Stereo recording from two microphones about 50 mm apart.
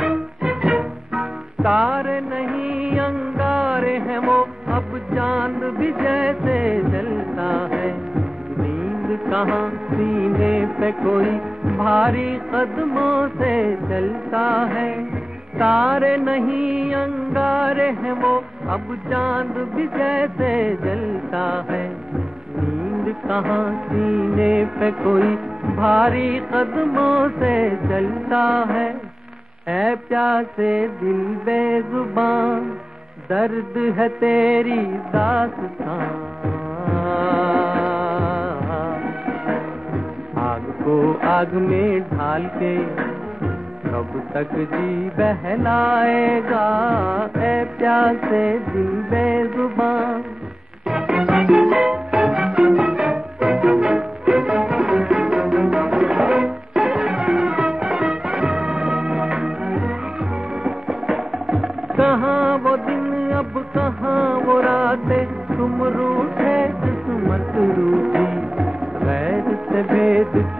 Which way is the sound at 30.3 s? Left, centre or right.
Centre.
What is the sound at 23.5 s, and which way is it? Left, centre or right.
Music, centre.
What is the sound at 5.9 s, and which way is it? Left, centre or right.
Music of bollywood, centre.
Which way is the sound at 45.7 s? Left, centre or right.
Centre.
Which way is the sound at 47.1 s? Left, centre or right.
Centre.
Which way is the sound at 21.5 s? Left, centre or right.
Centre.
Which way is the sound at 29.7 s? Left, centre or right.
Centre.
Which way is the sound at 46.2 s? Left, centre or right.
Centre.